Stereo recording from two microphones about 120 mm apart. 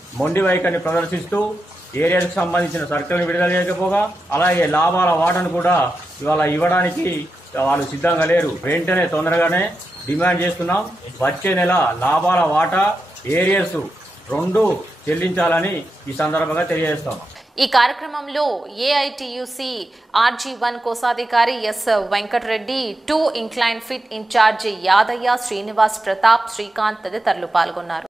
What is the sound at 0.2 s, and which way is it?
Speech, 20° left (ahead or behind).